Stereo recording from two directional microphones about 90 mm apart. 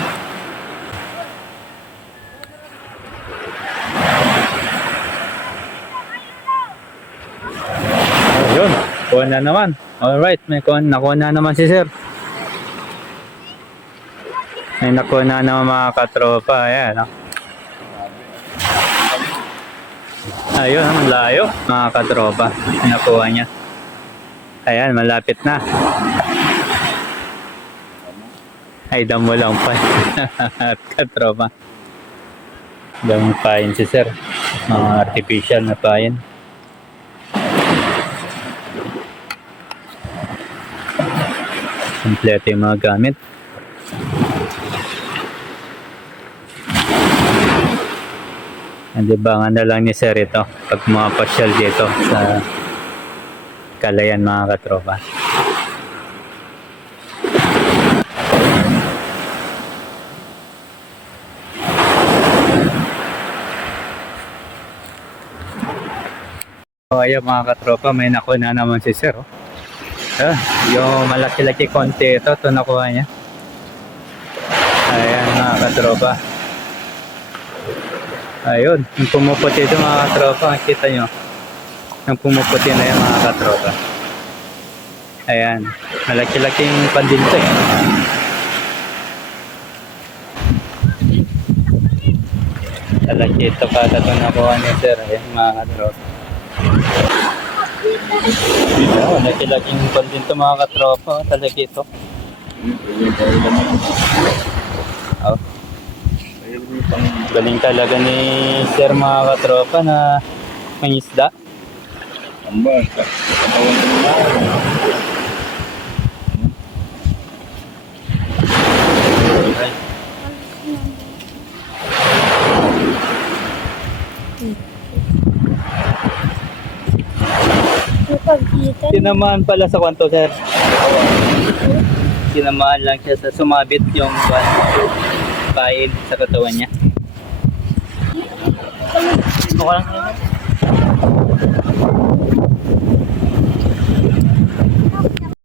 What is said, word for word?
Ayun, kuha na naman. Alright, may kuha, nakuha na naman si sir. May nakuha na naman mga katropa. Ayan, oh. Ayun, ang layo mga katropa. Nakuha niya. Ayan, malapit na. Ay, damo lang pa. Katropa. Damo pain si sir. Mga artificial na pain. Kompleto yung mga gamit. Andibangan na lang ni sir ito pag mga pasyal dito sa Calayan mga katropa. So ayan mga katropa, may nakuha na naman si sir. Oh. Ah, yung malaki-laki konti ito, ito nakuha niya. Ayan mga katropa. Ayun, yung pumuputi ito mga katropa, kita nyo. Yung pumuputi na yung mga katropa. Ayan, malaki-laking pandinto eh. Malaki ito pa ito nakuha niya sir, ayan mga katropa. Oh, malaki-laking pandinto mga katropa, talaga ito. Oh. Galing talaga ni sir mga katropa na may isda. Tinamaan pala sa kwanto sir. Tinamaan lang siya sa sumabit yung pain sa katawan niya. Okay lang.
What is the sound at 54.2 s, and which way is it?
Speech, 40° left (ahead or behind).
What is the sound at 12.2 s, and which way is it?
Vehicle, 30° right (ahead or behind).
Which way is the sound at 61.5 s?
20° right (ahead or behind).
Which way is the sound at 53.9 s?
30° left (ahead or behind).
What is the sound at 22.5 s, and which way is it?
Speech, 35° right (ahead or behind).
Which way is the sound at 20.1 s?
35° right (ahead or behind).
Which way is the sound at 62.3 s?
25° right (ahead or behind).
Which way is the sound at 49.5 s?
5° left (ahead or behind).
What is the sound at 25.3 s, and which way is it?
Speech, 30° left (ahead or behind).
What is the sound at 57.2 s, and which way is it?
Ocean, 10° right (ahead or behind).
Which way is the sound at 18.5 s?
25° right (ahead or behind).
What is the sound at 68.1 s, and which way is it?
Speech, 45° left (ahead or behind).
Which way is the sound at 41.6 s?
10° left (ahead or behind).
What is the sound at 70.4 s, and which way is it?
Rub, 25° right (ahead or behind).